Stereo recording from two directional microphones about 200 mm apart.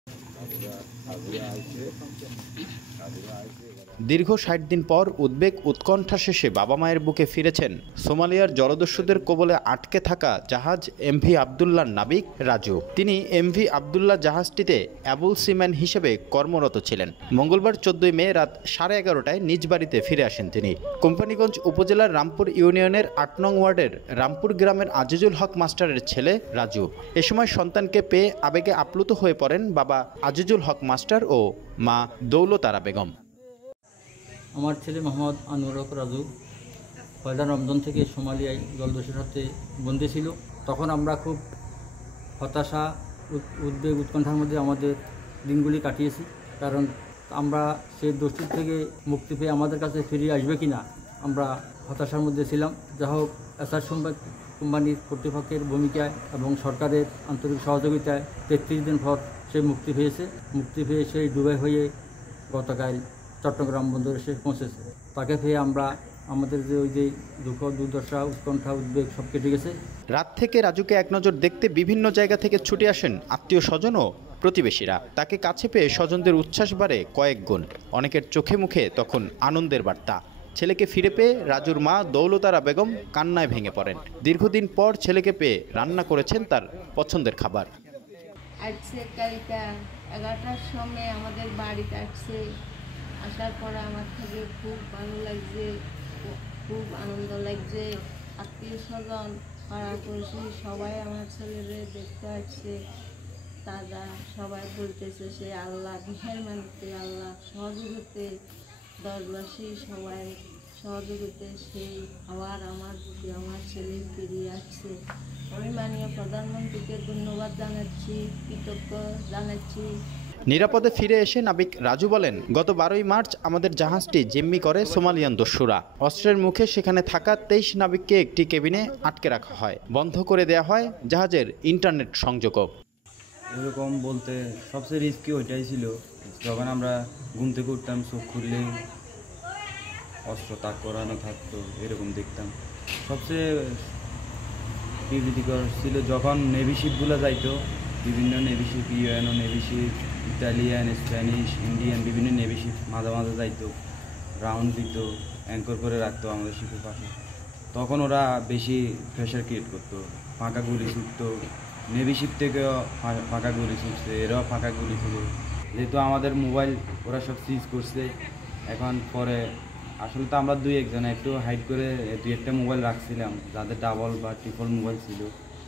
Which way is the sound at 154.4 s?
10° right (ahead or behind).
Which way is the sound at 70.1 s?
55° right (ahead or behind).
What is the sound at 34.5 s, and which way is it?
A man's voice, 10° right (ahead or behind).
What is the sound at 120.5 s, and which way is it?
Speech, 50° right (ahead or behind).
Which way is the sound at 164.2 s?
10° right (ahead or behind).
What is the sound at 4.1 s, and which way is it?
Speech, 50° right (ahead or behind).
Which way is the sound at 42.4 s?
Centre (ahead or behind).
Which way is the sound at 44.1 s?
Centre (ahead or behind).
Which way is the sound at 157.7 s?
10° right (ahead or behind).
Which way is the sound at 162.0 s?
10° right (ahead or behind).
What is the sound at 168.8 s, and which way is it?
A man's voice, 5° right (ahead or behind).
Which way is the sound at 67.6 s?
5° left (ahead or behind).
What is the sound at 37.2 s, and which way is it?
A man's voice, 10° right (ahead or behind).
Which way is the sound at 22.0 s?
50° right (ahead or behind).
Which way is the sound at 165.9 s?
5° right (ahead or behind).